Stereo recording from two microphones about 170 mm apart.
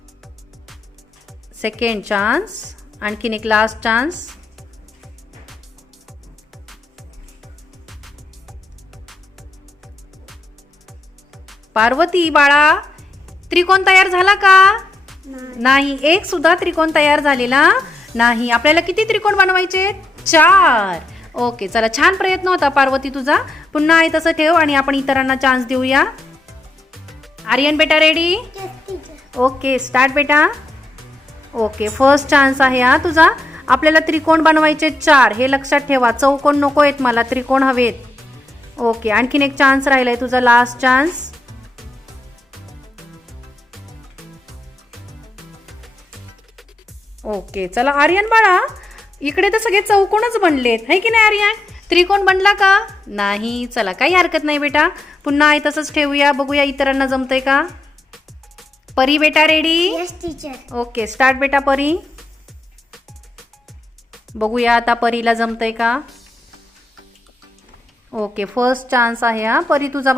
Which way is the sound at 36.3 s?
Centre (ahead or behind).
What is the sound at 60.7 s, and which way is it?
A woman's voice, 5° right (ahead or behind).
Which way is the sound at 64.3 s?
5° right (ahead or behind).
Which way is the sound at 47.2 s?
5° right (ahead or behind).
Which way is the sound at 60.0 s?
20° right (ahead or behind).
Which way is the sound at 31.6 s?
10° right (ahead or behind).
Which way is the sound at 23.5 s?
Centre (ahead or behind).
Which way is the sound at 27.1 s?
Centre (ahead or behind).